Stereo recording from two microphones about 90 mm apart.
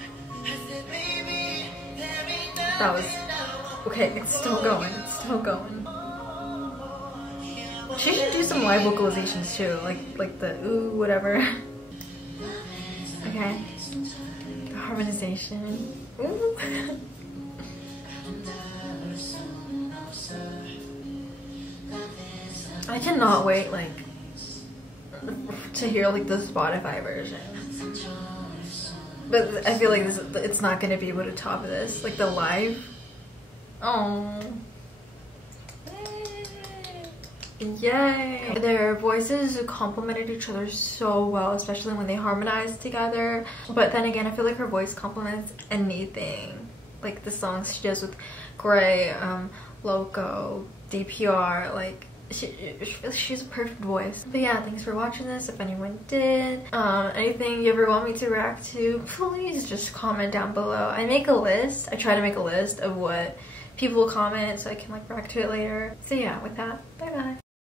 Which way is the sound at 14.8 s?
20° left (ahead or behind).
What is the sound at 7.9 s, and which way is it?
A woman's voice, 15° left (ahead or behind).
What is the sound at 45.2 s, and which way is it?
A woman's voice, 15° left (ahead or behind).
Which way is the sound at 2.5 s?
15° left (ahead or behind).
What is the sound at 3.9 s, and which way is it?
A woman's voice, 15° left (ahead or behind).